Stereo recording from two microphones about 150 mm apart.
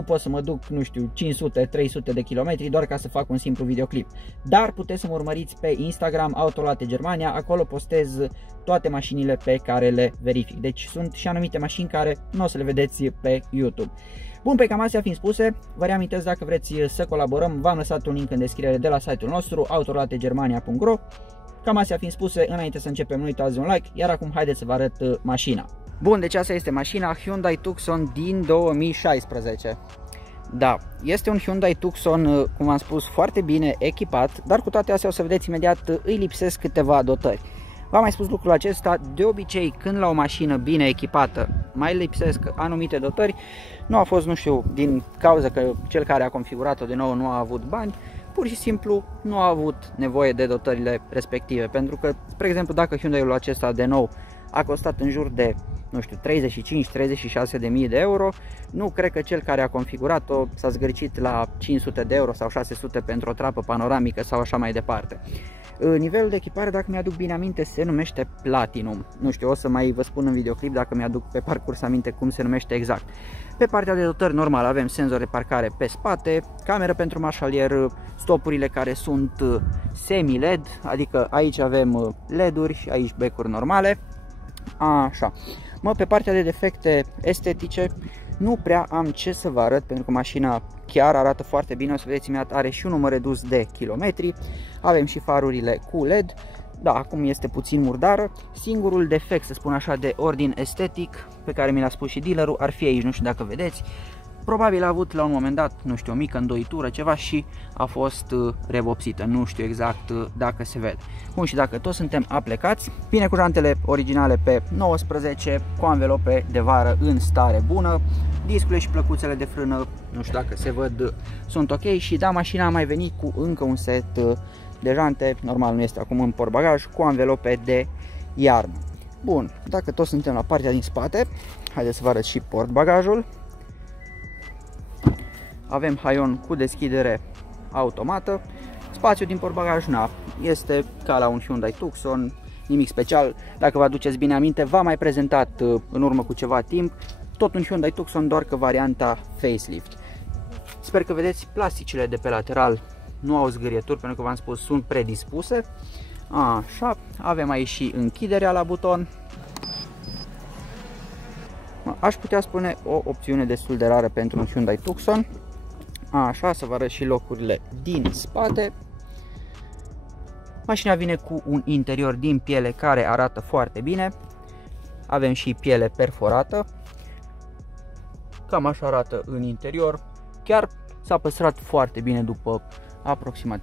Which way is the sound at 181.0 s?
15° left (ahead or behind).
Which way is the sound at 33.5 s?
Centre (ahead or behind).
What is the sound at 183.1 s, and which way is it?
Speech, centre (ahead or behind).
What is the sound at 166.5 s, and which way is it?
Speech, centre (ahead or behind).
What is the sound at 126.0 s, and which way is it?
Speech, 10° left (ahead or behind).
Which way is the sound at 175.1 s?
Centre (ahead or behind).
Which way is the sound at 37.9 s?
10° right (ahead or behind).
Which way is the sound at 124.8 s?
15° left (ahead or behind).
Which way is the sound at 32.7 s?
10° left (ahead or behind).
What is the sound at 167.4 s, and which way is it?
Speech, 50° right (ahead or behind).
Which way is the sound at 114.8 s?
25° left (ahead or behind).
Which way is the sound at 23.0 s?
5° left (ahead or behind).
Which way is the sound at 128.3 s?
20° left (ahead or behind).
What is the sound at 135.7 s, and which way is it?
Speech, 5° left (ahead or behind).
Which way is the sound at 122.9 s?
25° left (ahead or behind).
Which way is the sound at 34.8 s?
5° right (ahead or behind).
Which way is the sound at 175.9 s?
25° left (ahead or behind).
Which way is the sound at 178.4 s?
5° right (ahead or behind).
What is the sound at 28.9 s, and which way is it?
Speech, 25° left (ahead or behind).